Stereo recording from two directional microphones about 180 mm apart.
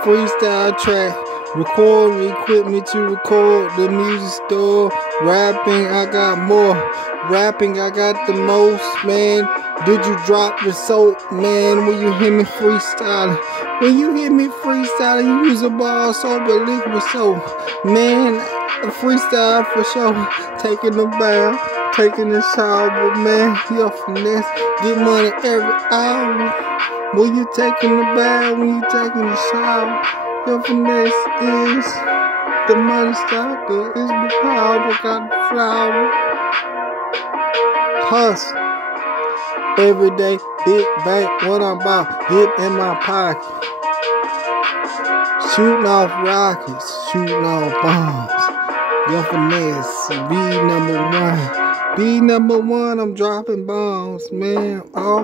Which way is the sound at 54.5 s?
5° right (ahead or behind).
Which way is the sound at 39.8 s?
25° right (ahead or behind).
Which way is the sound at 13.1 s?
25° right (ahead or behind).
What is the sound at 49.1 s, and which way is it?
Music, 5° right (ahead or behind).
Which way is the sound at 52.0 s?
25° right (ahead or behind).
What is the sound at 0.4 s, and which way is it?
Music, 30° right (ahead or behind).